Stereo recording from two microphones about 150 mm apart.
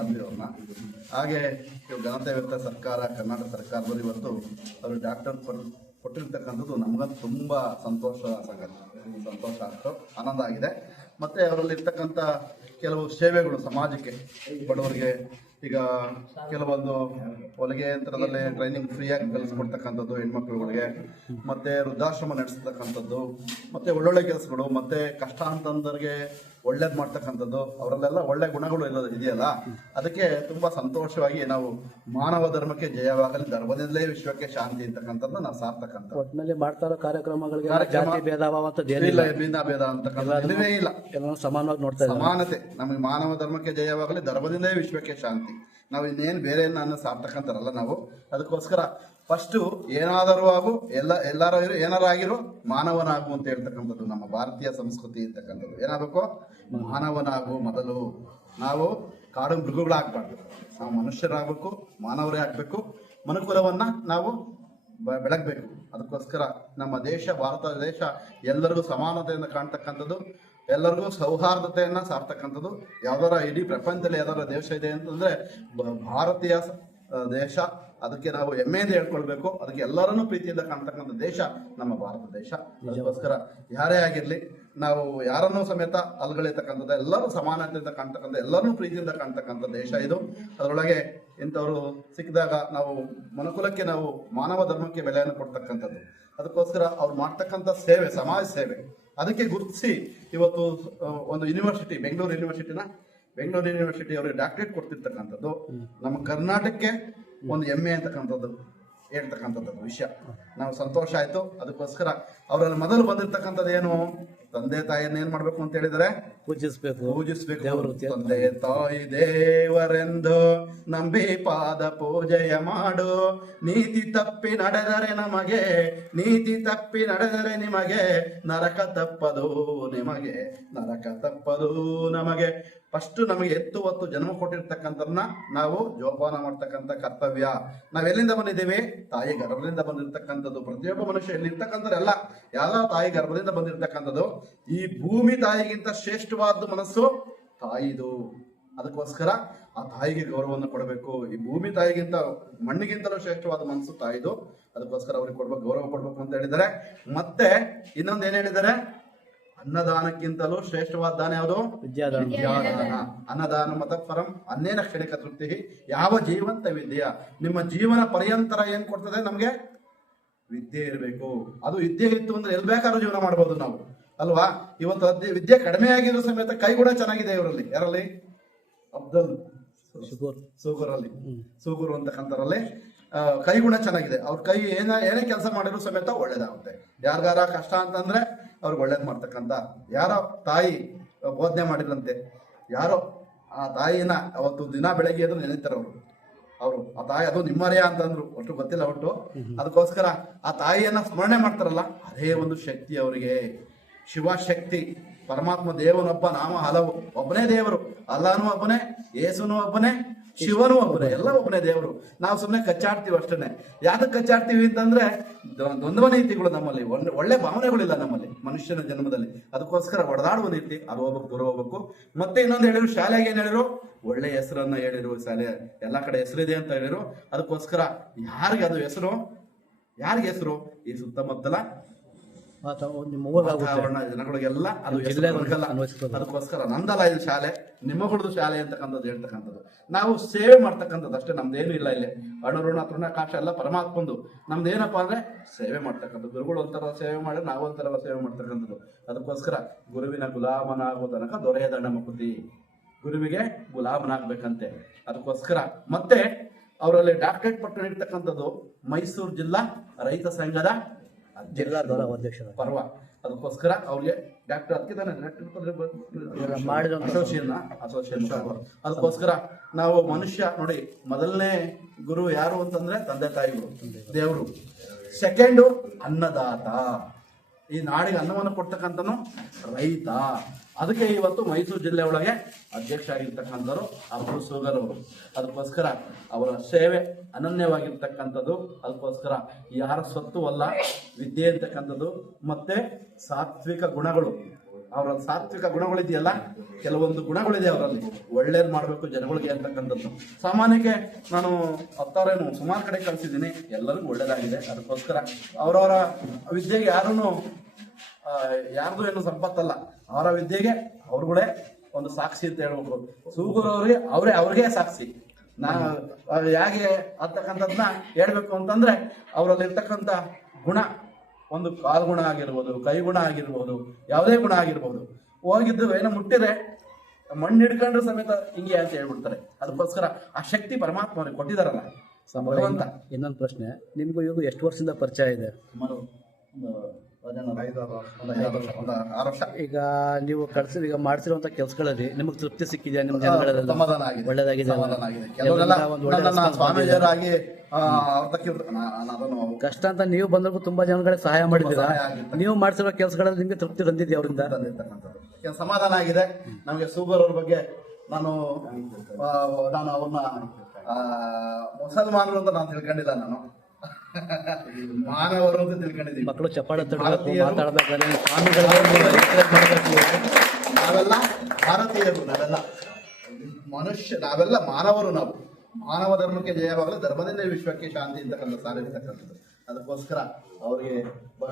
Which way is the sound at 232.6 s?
10° right (ahead or behind).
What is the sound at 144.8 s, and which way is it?
A man's voice, 15° left (ahead or behind).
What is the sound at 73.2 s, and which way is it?
A man's voice, 10° left (ahead or behind).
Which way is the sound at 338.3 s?
15° left (ahead or behind).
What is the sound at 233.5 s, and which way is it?
A man's voice, 20° left (ahead or behind).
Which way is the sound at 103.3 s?
15° left (ahead or behind).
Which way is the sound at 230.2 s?
20° left (ahead or behind).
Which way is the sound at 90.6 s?
10° left (ahead or behind).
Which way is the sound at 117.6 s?
5° right (ahead or behind).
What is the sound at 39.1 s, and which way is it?
A man's voice, 15° left (ahead or behind).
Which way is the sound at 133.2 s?
15° left (ahead or behind).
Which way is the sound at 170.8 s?
15° left (ahead or behind).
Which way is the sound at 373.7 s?
10° left (ahead or behind).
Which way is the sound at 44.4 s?
15° left (ahead or behind).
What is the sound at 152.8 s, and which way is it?
A man's voice, 40° left (ahead or behind).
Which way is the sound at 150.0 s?
15° left (ahead or behind).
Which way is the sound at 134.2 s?
15° left (ahead or behind).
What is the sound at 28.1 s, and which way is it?
A man's voice, 15° left (ahead or behind).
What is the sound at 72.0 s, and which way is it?
A man's voice, 35° left (ahead or behind).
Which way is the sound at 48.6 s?
15° left (ahead or behind).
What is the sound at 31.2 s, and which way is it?
A man's voice, 15° left (ahead or behind).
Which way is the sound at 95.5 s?
15° left (ahead or behind).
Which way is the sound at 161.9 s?
5° right (ahead or behind).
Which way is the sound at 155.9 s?
15° left (ahead or behind).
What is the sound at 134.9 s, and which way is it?
A man's voice, 35° left (ahead or behind).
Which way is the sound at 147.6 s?
10° left (ahead or behind).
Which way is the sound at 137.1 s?
35° left (ahead or behind).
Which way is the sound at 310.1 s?
20° left (ahead or behind).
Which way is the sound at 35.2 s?
45° left (ahead or behind).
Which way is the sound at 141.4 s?
15° left (ahead or behind).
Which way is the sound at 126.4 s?
40° left (ahead or behind).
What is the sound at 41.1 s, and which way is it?
A man's voice, 5° right (ahead or behind).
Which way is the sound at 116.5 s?
Centre (ahead or behind).